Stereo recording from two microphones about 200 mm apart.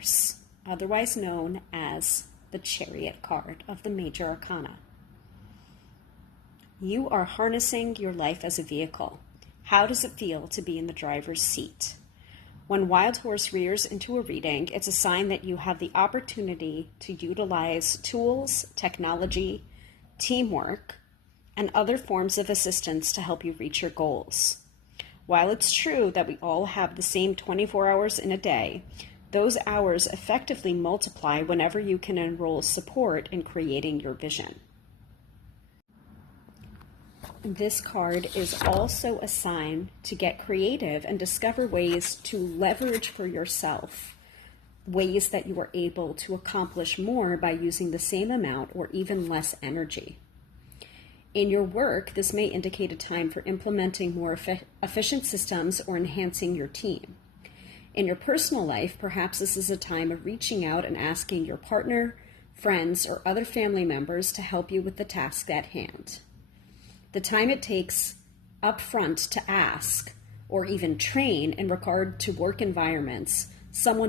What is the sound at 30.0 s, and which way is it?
Speech, 25° left (ahead or behind).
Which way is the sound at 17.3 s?
40° left (ahead or behind).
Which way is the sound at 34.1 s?
30° left (ahead or behind).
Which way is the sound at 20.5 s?
40° left (ahead or behind).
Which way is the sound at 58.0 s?
35° left (ahead or behind).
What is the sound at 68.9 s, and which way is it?
Speech, 40° left (ahead or behind).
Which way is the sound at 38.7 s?
50° left (ahead or behind).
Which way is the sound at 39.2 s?
30° left (ahead or behind).